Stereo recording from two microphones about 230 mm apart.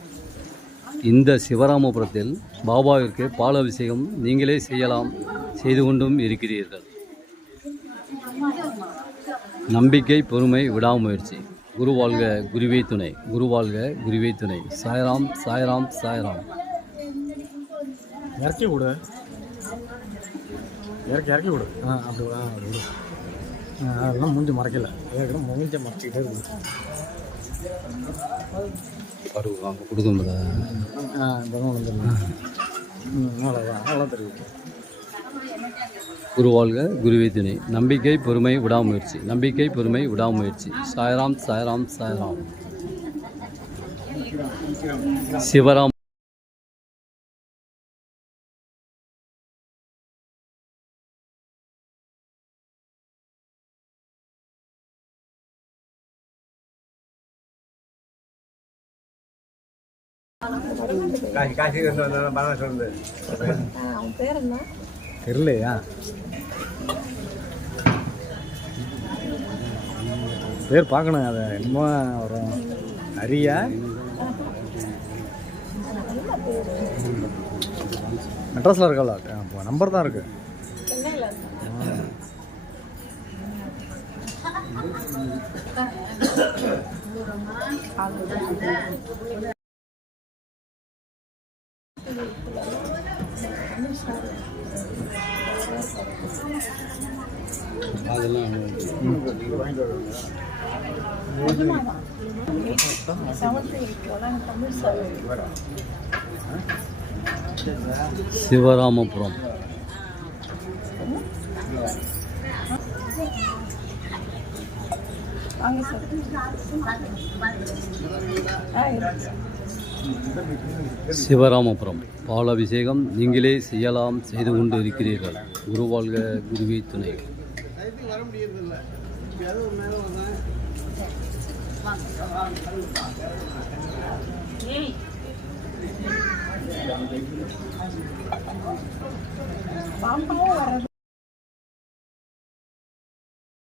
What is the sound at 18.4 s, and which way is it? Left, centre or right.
Speech, left.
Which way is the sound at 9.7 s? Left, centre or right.
Centre.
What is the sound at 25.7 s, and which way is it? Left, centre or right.
Speech, left.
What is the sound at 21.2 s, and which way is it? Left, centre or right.
Speech, left.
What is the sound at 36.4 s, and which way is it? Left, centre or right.
Speech, centre.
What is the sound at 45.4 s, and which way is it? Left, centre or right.
Speech, centre.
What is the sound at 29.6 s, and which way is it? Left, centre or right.
Speech, centre.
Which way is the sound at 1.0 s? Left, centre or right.
Centre.